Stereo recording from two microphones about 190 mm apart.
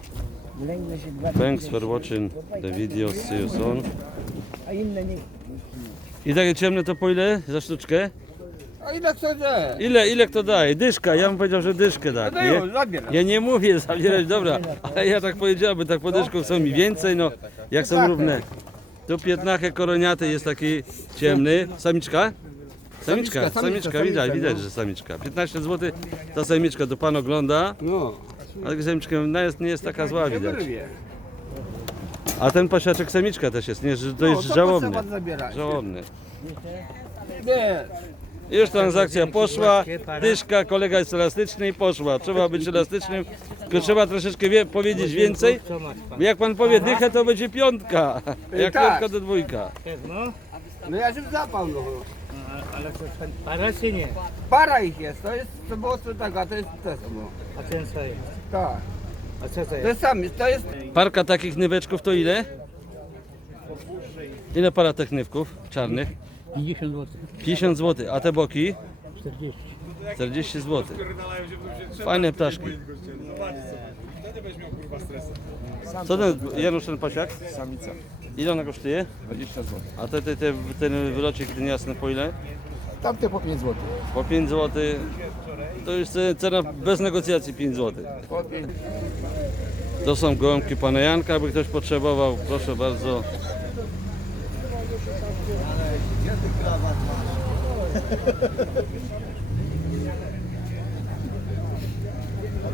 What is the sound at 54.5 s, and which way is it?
Speech, 15° right (ahead or behind).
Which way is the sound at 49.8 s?
35° right (ahead or behind).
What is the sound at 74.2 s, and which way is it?
Speech, 55° right (ahead or behind).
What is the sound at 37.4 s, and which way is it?
Speech, 30° right (ahead or behind).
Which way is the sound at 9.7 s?
Centre (ahead or behind).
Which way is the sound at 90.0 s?
5° left (ahead or behind).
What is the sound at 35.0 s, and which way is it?
Speech, 15° right (ahead or behind).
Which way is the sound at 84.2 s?
5° left (ahead or behind).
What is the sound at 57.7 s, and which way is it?
Speech, 30° right (ahead or behind).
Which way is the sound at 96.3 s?
45° left (ahead or behind).